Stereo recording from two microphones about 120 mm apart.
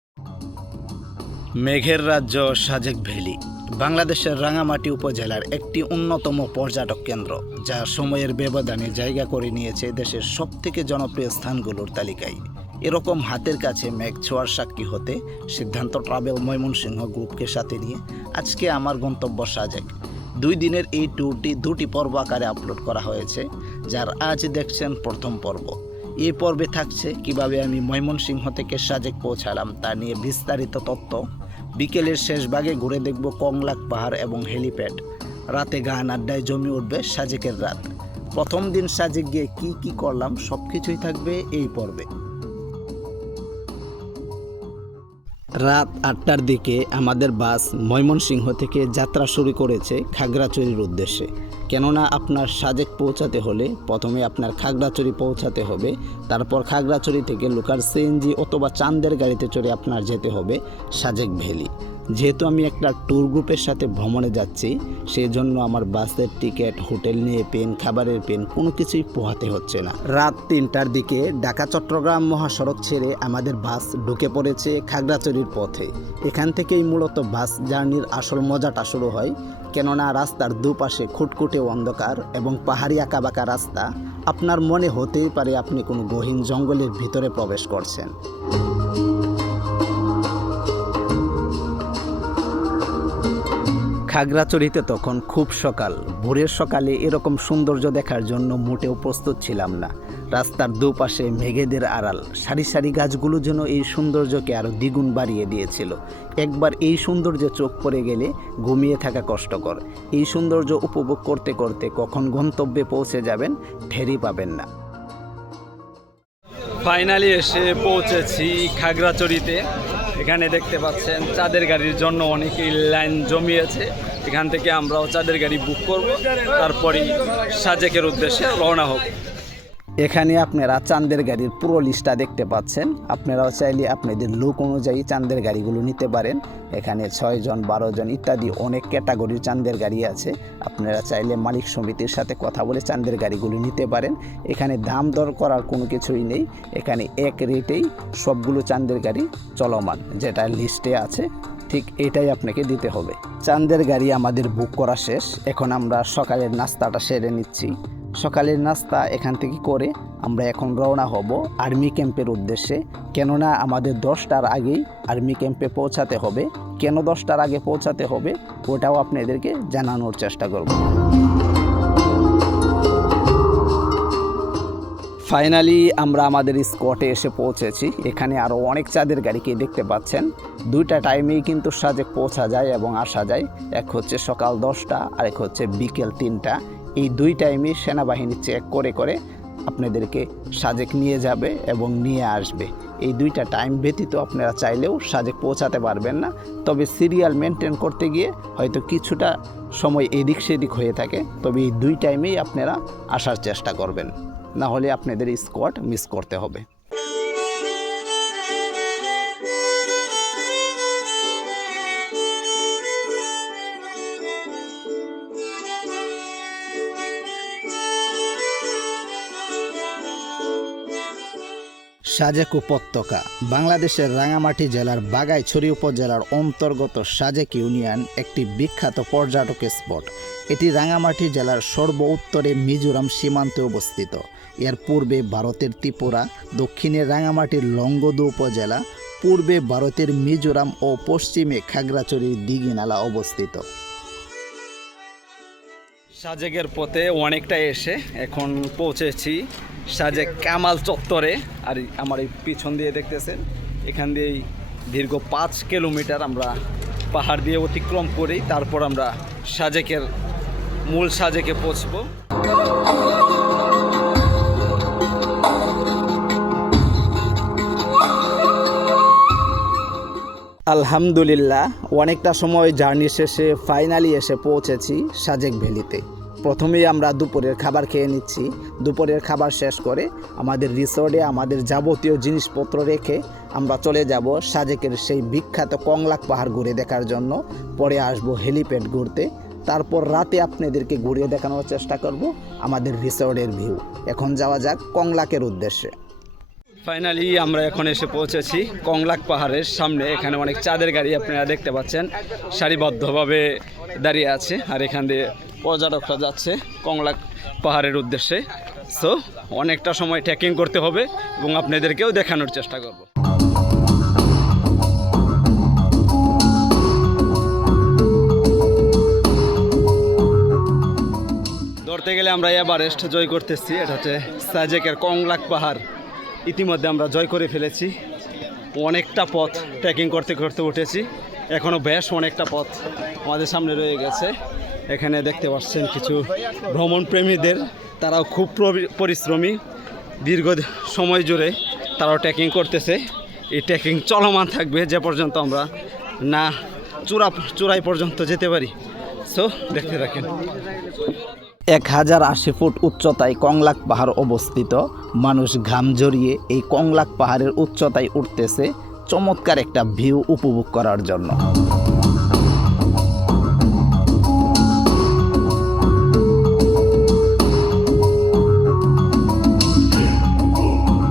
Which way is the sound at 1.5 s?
10° right (ahead or behind).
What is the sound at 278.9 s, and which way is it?
Speech, 30° right (ahead or behind).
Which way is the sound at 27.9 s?
15° left (ahead or behind).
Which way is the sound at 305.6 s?
35° left (ahead or behind).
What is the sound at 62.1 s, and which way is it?
Speech, 60° right (ahead or behind).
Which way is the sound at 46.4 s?
60° right (ahead or behind).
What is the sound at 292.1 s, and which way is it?
Speech, 35° right (ahead or behind).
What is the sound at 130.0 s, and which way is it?
Speech, 15° right (ahead or behind).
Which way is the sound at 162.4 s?
15° right (ahead or behind).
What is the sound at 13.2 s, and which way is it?
Speech, 15° left (ahead or behind).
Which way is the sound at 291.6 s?
20° right (ahead or behind).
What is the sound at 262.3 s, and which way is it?
Music, 50° right (ahead or behind).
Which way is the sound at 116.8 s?
Centre (ahead or behind).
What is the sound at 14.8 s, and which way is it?
Speech, 15° left (ahead or behind).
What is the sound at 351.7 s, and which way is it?
Speech, 5° right (ahead or behind).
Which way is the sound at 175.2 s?
Centre (ahead or behind).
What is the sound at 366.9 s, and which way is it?
Music, 45° right (ahead or behind).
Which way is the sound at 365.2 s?
45° right (ahead or behind).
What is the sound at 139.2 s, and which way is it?
Speech, 30° right (ahead or behind).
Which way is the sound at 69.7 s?
55° right (ahead or behind).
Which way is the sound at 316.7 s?
45° right (ahead or behind).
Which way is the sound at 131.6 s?
30° right (ahead or behind).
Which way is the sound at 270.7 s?
25° right (ahead or behind).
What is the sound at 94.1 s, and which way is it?
Speech, 10° right (ahead or behind).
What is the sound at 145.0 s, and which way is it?
Speech, 25° right (ahead or behind).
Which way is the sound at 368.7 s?
45° right (ahead or behind).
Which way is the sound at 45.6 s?
50° right (ahead or behind).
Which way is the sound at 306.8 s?
Centre (ahead or behind).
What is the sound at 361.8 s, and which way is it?
Music, 45° right (ahead or behind).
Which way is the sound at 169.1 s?
15° right (ahead or behind).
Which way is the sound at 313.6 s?
45° right (ahead or behind).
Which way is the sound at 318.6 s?
45° right (ahead or behind).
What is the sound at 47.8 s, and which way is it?
Speech, 90° right.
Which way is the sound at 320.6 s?
45° right (ahead or behind).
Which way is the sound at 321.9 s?
5° left (ahead or behind).